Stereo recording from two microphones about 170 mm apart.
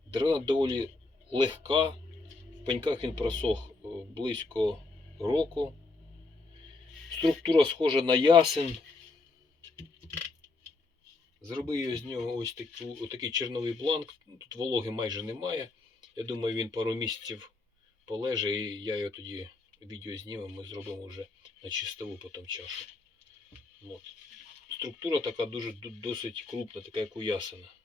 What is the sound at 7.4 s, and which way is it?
Speech, 25° right (ahead or behind).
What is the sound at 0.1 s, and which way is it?
Speech, 25° right (ahead or behind).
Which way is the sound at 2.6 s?
30° right (ahead or behind).